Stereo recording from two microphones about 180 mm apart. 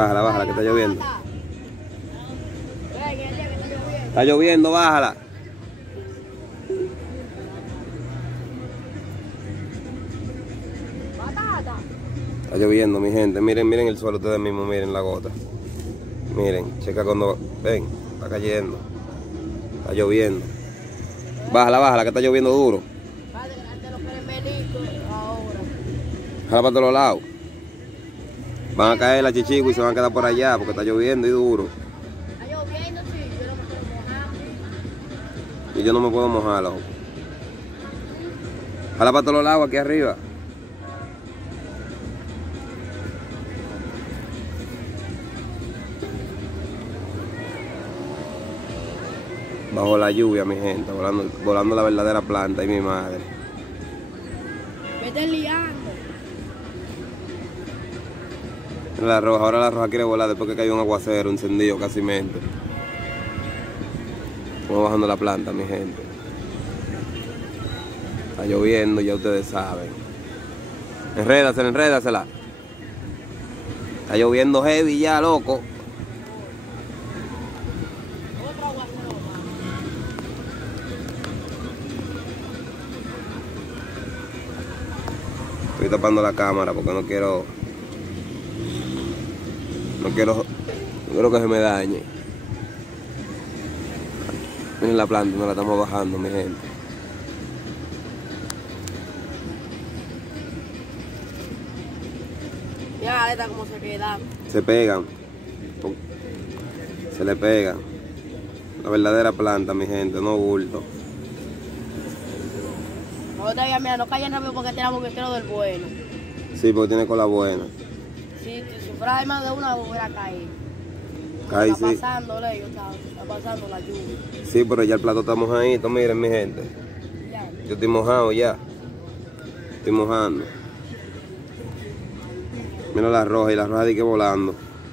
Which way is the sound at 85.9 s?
Centre (ahead or behind).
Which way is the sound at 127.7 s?
5° left (ahead or behind).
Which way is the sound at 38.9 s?
Centre (ahead or behind).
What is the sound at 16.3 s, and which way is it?
Speech, centre (ahead or behind).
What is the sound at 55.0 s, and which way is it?
Speech, 40° right (ahead or behind).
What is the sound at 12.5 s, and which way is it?
Speech, 15° left (ahead or behind).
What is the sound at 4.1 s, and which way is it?
A man's voice, 15° right (ahead or behind).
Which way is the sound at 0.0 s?
5° left (ahead or behind).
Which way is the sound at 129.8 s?
Centre (ahead or behind).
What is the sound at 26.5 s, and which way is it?
Speech, 10° left (ahead or behind).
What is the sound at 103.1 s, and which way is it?
Speech, 15° right (ahead or behind).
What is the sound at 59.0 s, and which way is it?
Speech, 5° right (ahead or behind).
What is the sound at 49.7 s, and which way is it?
Speech, 10° right (ahead or behind).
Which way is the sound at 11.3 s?
25° left (ahead or behind).